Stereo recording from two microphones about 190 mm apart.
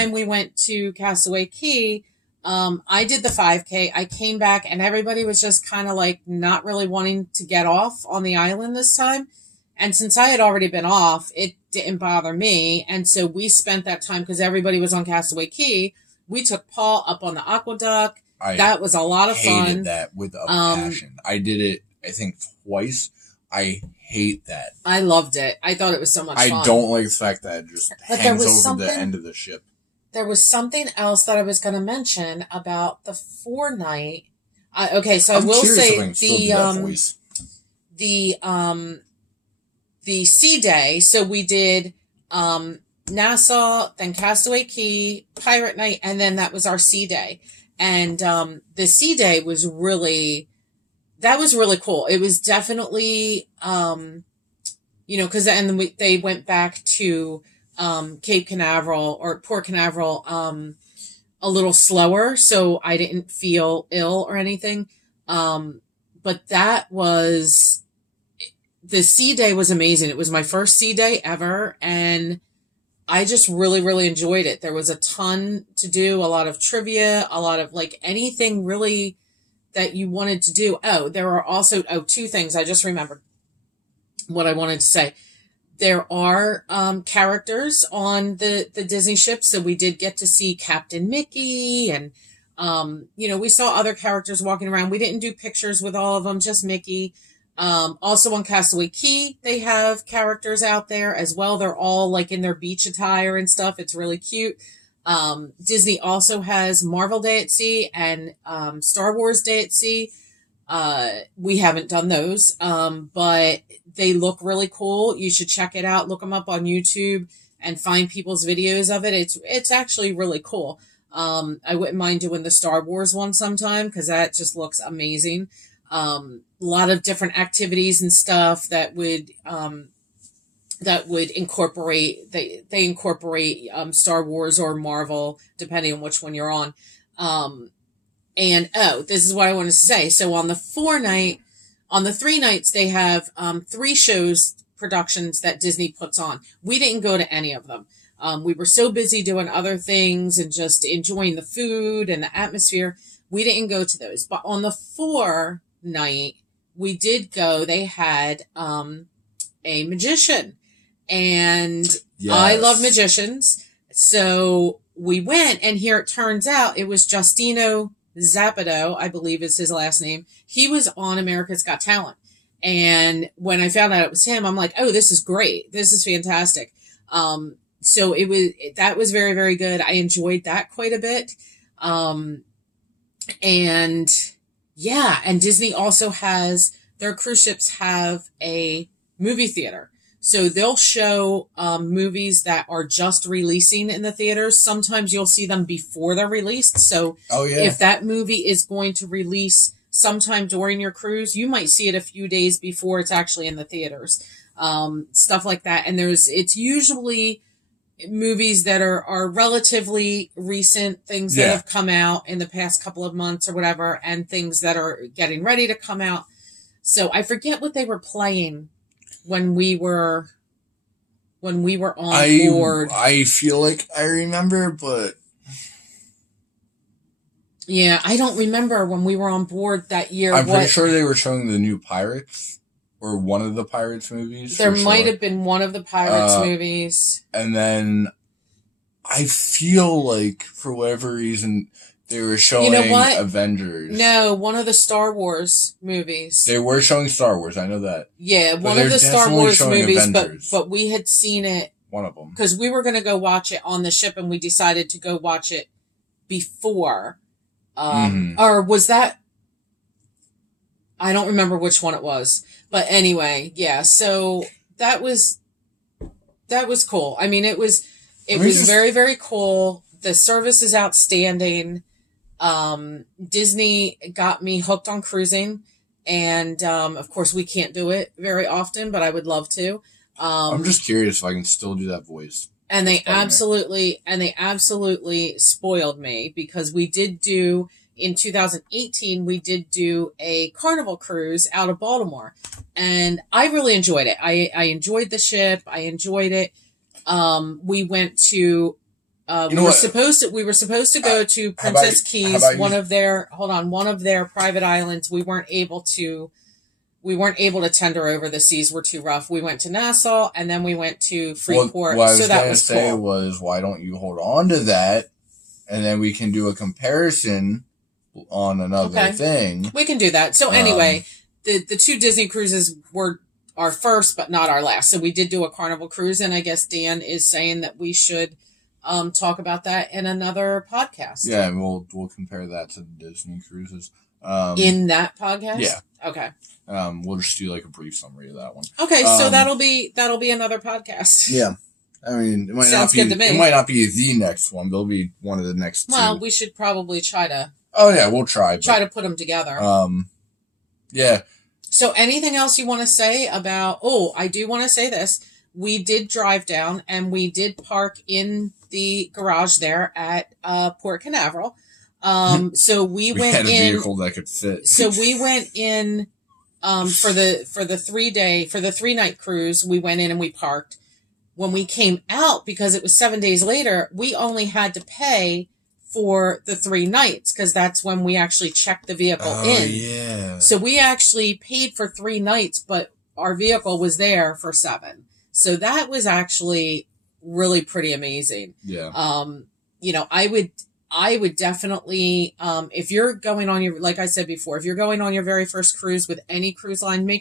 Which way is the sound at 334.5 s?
15° right (ahead or behind).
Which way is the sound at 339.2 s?
20° right (ahead or behind).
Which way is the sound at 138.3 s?
20° right (ahead or behind).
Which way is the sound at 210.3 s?
20° right (ahead or behind).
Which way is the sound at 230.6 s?
10° left (ahead or behind).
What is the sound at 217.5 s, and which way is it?
Speech, 20° right (ahead or behind).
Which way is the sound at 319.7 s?
20° right (ahead or behind).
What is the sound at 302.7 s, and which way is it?
Speech, 25° right (ahead or behind).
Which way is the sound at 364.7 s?
15° right (ahead or behind).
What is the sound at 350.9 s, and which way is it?
Speech, 15° left (ahead or behind).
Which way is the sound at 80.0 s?
15° right (ahead or behind).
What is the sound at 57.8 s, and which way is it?
Speech, 25° right (ahead or behind).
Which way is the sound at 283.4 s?
20° right (ahead or behind).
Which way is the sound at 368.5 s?
20° right (ahead or behind).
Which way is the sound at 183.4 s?
15° right (ahead or behind).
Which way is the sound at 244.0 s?
20° right (ahead or behind).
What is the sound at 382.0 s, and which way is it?
A woman's voice, 20° right (ahead or behind).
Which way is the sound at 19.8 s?
10° left (ahead or behind).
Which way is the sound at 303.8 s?
25° right (ahead or behind).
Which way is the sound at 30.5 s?
15° right (ahead or behind).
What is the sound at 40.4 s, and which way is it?
Speech, 25° right (ahead or behind).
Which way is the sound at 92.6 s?
15° right (ahead or behind).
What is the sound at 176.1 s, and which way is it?
Speech, 20° right (ahead or behind).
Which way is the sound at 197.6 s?
15° right (ahead or behind).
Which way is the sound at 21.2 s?
10° left (ahead or behind).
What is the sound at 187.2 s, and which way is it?
A woman's voice, 15° right (ahead or behind).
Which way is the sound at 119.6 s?
25° right (ahead or behind).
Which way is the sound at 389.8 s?
20° right (ahead or behind).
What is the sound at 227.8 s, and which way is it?
Speech, 20° right (ahead or behind).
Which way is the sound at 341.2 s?
20° left (ahead or behind).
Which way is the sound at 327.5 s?
20° right (ahead or behind).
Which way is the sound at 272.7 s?
20° right (ahead or behind).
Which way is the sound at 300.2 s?
20° right (ahead or behind).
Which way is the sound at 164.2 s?
20° right (ahead or behind).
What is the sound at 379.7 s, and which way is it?
Speech, 15° left (ahead or behind).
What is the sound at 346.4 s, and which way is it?
Speech, 20° right (ahead or behind).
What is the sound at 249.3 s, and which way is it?
Speech, 10° left (ahead or behind).